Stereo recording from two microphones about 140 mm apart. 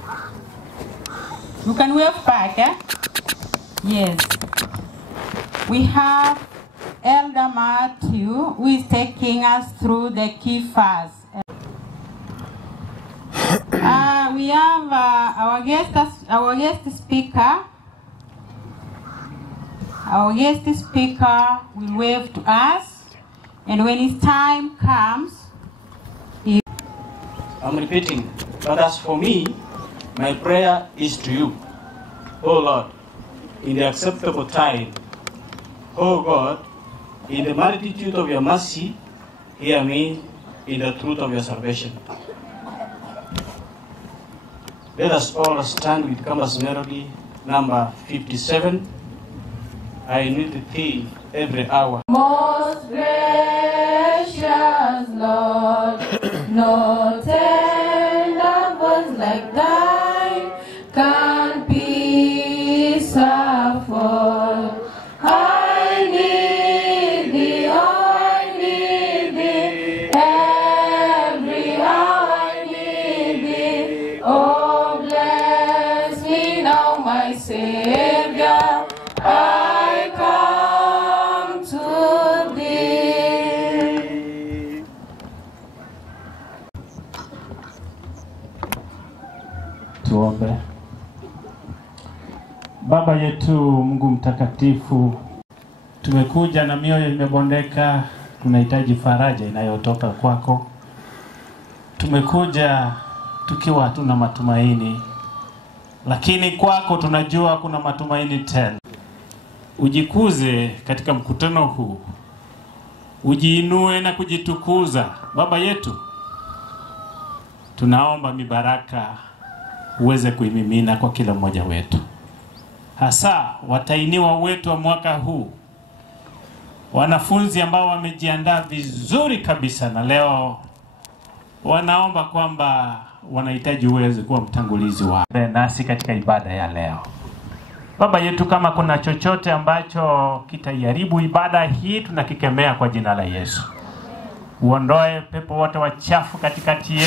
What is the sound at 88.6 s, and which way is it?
Vehicle, 35° left (ahead or behind).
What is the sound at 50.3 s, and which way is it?
A man's voice, 5° left (ahead or behind).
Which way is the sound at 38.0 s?
25° right (ahead or behind).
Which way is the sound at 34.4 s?
5° right (ahead or behind).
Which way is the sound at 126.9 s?
55° left (ahead or behind).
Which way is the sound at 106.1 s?
30° left (ahead or behind).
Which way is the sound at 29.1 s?
15° right (ahead or behind).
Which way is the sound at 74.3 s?
Centre (ahead or behind).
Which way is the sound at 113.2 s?
50° left (ahead or behind).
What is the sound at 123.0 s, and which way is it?
A man's voice, 45° left (ahead or behind).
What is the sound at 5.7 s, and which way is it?
Speech, 35° right (ahead or behind).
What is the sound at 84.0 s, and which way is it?
Vehicle, 10° left (ahead or behind).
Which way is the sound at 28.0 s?
30° right (ahead or behind).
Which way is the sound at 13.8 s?
35° right (ahead or behind).